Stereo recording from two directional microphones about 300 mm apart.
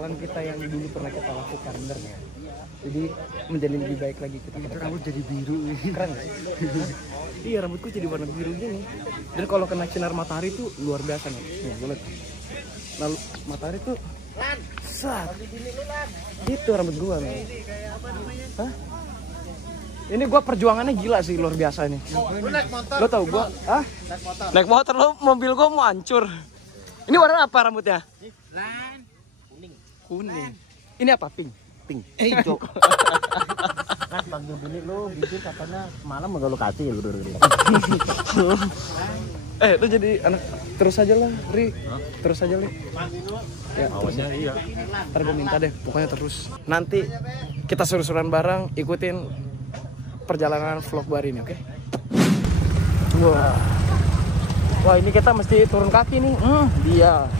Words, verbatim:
kita yang dulu pernah kita lakukan, bener ya? Jadi menjadi lebih baik lagi kita. Itu rambut jadi biru, keren nggak? Iya, rambutku jadi warna biru gini. Dan kalau kena sinar matahari tuh luar biasa nih. Nih, gue liat. Lalu matahari tuh, sat. Gitu rambut gua nih. Hah? Ini gua perjuangannya gila sih, luar biasa nih. Lo tau gua, ah? Naik motor. Naik motor lo, mobil gua mau hancur. Ini warna apa rambutnya? Lan. Kuning. Kuning. Ini apa? Pink. Pink. Eh, hijau. Kan panggil bini lu, bini katanya malam enggak lu kasih ya lu dulu. Eh, lu jadi anak terus aja lah, Ri. Hah? Terus aja, Li. Ya, awalnya iya. Ntar gue minta deh, pokoknya terus. Nanti kita suruh-suruhan bareng, ikutin perjalanan vlog gue hari ini, oke? Okay? Wah. Wah, ini kita mesti turun kaki nih. Hmm, dia.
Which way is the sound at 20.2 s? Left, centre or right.
Centre.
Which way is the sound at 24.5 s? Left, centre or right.
Left.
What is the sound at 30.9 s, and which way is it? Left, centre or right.
Speech, left.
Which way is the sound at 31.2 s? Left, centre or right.
Centre.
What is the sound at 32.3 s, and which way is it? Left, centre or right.
Speech, left.